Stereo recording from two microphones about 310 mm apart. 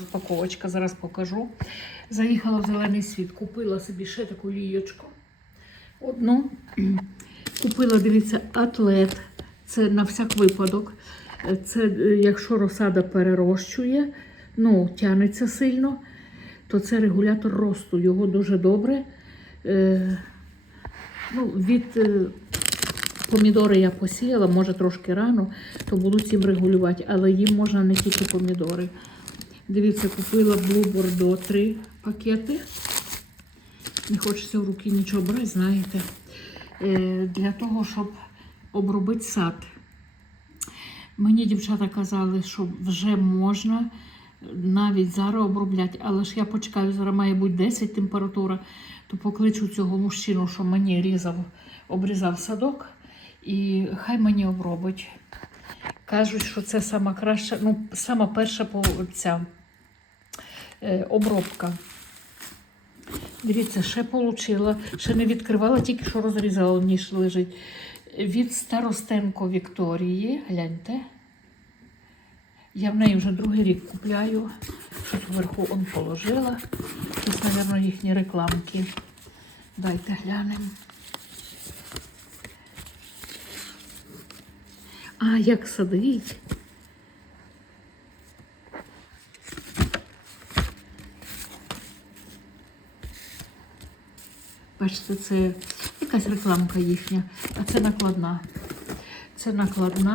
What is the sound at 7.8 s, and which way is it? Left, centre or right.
Speech, centre.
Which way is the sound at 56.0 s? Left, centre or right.
Centre.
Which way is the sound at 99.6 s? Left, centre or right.
Centre.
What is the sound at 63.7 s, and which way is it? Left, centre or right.
A woman's voice, centre.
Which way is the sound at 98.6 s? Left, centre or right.
Centre.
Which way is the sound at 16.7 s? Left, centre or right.
Centre.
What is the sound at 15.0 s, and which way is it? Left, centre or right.
Speech, centre.